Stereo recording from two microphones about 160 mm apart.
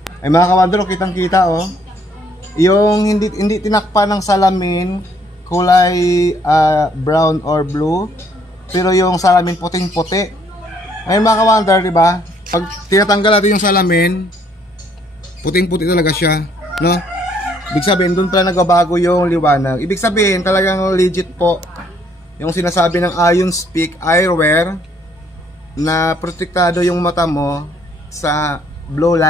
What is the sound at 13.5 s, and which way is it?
Speech, 60° left (ahead or behind).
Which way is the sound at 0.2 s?
15° left (ahead or behind).